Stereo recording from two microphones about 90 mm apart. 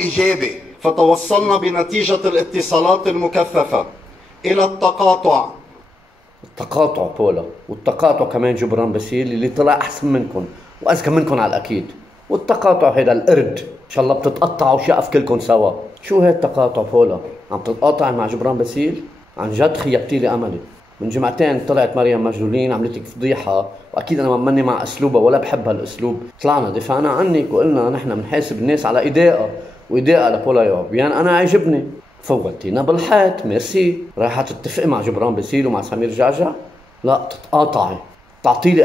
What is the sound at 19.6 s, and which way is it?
Speech, centre (ahead or behind).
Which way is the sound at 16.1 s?
15° right (ahead or behind).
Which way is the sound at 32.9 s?
5° right (ahead or behind).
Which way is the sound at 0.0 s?
5° left (ahead or behind).